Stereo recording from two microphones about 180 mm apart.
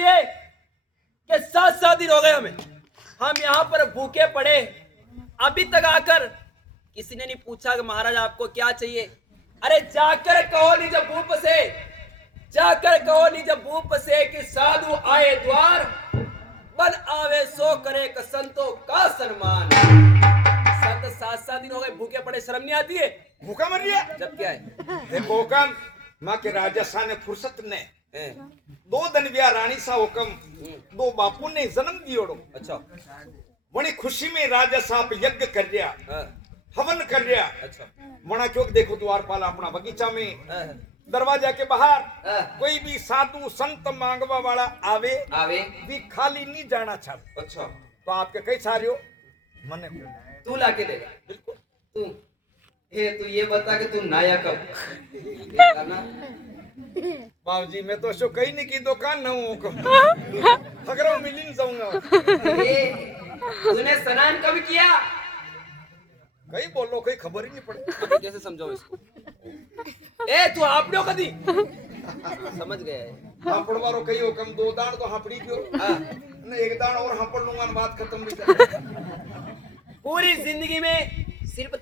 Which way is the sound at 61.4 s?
15° left (ahead or behind).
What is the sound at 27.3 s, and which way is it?
Speech, 15° left (ahead or behind).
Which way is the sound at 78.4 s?
Centre (ahead or behind).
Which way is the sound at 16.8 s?
15° right (ahead or behind).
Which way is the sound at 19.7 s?
45° left (ahead or behind).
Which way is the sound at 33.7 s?
20° left (ahead or behind).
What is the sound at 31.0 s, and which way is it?
Speech, 15° left (ahead or behind).